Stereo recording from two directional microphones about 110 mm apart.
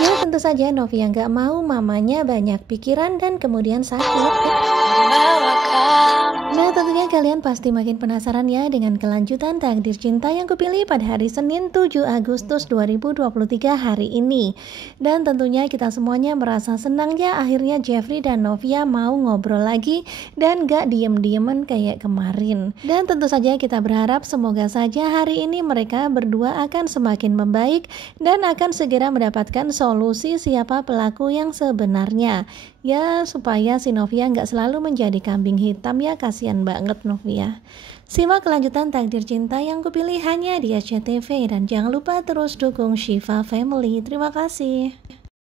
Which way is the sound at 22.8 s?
45° right (ahead or behind).